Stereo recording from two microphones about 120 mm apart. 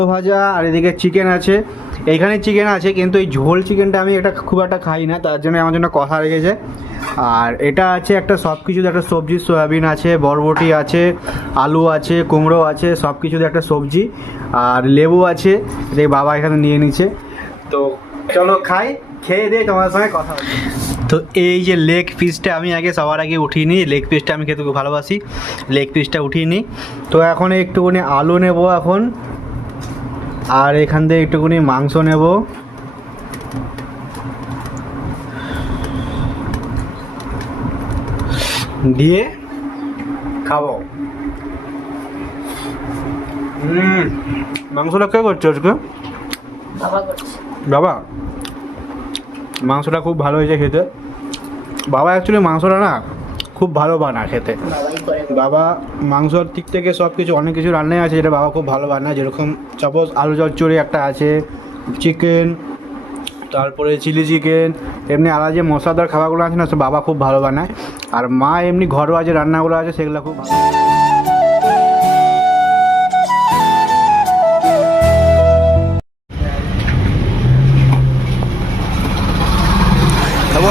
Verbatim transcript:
ভাজা আর এদিকে চিকেন আছে। এইখানে চিকেন আছে কিন্তু এই ঝোল চিকেনটা আমি এটা খুব একটা খাই না, তার জন্য আমার জন্য কষা রেখেছে। আর এটা আছে একটা সব কিছুতে একটা সবজি, সয়াবিন আছে, বরবটি আছে, আলু আছে, কুমড়ো আছে, সব কিছুতে একটা সবজি আর লেবু আছে। এই বাবা এখানে নিয়ে নিচ্ছে। তো চলো খাই, খেয়ে দিয়ে তোমার সঙ্গে কথা বলি। তো এই যে লেগ পিসটা আমি আগে সবার আগে উঠিয়ে নিই, লেগ পিসটা আমি খেতে খুব ভালোবাসি, লেগ পিসটা উঠিয়ে নিই। তো এখন একটুখানি আলু নেব এখন, আর এখান থেকে একটুখানি মাংস নেব। দিয়ে খাবো। হুম, মাংসটা কে করছো আজকে? বাবা করছে। বাবা, মাংসটা খুব ভালো হয়েছে খেতে। বাবা অ্যাকচুয়ালি মাংসটা না খুব ভালো বানায় খেতে। বাবা মাংসর দিক থেকে সব কিছু অনেক কিছু রান্নাই আছে যেটা বাবা খুব ভালো বানায়। যেরকম সাপোজ আলু চচ্চড়ি একটা আছে, চিকেন, তারপরে চিলি চিকেন, এমনি আলাদা যে মশলাদার খাবারগুলো আছে না সে বাবা খুব ভালো বানায়। আর মা এমনি ঘরোয়া যে রান্নাগুলো আছে সেগুলো খুব ভালো।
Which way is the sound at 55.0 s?
55° right (ahead or behind).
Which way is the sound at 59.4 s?
65° right (ahead or behind).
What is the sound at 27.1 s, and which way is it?
Speech, 10° right (ahead or behind).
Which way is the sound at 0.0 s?
45° left (ahead or behind).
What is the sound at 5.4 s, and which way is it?
Speech, 20° left (ahead or behind).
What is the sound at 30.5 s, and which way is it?
Speech, 10° right (ahead or behind).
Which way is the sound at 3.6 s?
30° left (ahead or behind).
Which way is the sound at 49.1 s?
5° right (ahead or behind).